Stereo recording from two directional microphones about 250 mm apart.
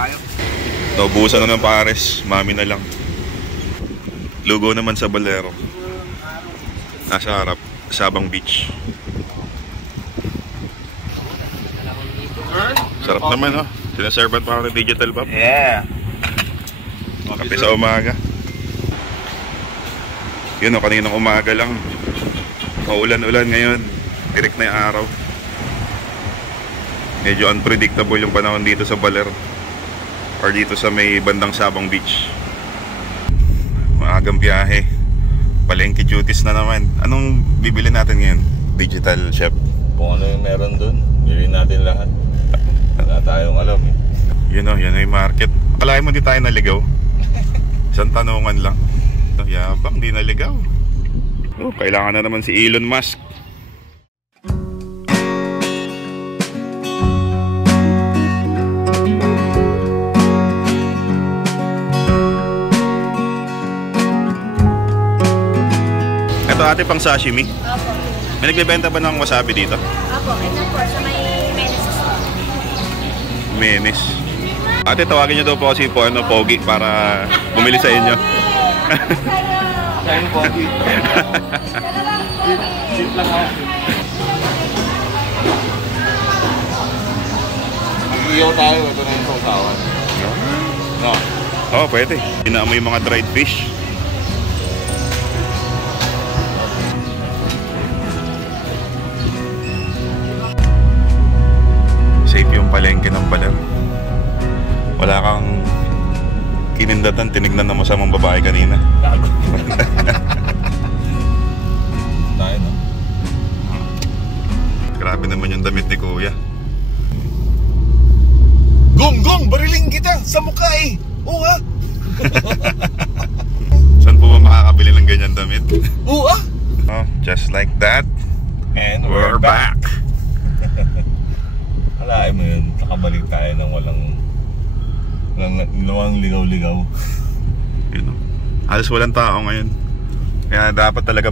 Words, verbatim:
Naubusan na ng pares, mami na lang. Lugo naman sa Bolero. Nasa harap, Sabang Beach. Sarap naman, oh. Sinaservan pa ako ng digital pop. Yeah. Kape sa umaga. Yun, oh, kaninang umaga lang. Maulan-ulan ngayon. Direct na yung araw. Medyo unpredictable yung panahon dito sa Baler or dito sa may bandang Sabang Beach. Maagang biyahe. Palengke duties na naman. Anong bibili natin ngayon? Digital chef? Kung ano yung meron dun, bilhin natin lahat. Wala tayong alam eh. Yun o, yun yung market. Akalain mo di tayo naligaw? Isang tanungan lang. Yabang, di naligaw. Oh, kailangan na naman si Elon Musk. Ito ate pang sashimi. Opo. May nagbebenta ba ng wasabi dito? Opo, ito po sa may menes. Menes. Ate, tawagin niyo daw po kasi po ano, Pogi para bumili sa inyo. Sayang Pogi. Sit lang ako. Iiyaw tayo, ito na yung sausawan. No? Oo, pwede. Inaamoy yung mga dried fish. Safe yung palengke ng Baler. Wala kang kinindatan, tinignan na masamang babae kanina. Gago. Tayo no? Grabe naman yung damit ni Kuya. Gong gong! Bariling kita sa mukha eh! Oo ha? Saan po ba makakabili ng ganyan damit? Oo ha? Oh, just like that. And we're, we're back! Alain mo yun, nakabalik tayo ng walang walang ligaw-ligaw. Yun o. Halos walang tao ngayon. Kaya dapat talaga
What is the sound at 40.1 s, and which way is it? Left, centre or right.
Speech, left.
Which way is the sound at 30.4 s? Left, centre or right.
Centre.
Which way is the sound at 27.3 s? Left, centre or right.
Centre.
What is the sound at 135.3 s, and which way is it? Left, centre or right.
Speech, left.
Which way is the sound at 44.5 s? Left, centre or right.
Centre.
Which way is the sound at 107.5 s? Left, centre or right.
Left.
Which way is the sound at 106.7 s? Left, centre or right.
Centre.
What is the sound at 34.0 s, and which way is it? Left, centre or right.
Speech, centre.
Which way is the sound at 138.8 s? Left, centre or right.
Centre.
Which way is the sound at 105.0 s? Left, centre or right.
Centre.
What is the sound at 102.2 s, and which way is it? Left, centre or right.
Music, centre.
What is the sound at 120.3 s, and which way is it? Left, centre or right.
Speech, left.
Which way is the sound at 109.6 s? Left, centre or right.
Centre.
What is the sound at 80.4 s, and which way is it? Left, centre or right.
Speech, centre.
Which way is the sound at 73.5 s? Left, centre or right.
Centre.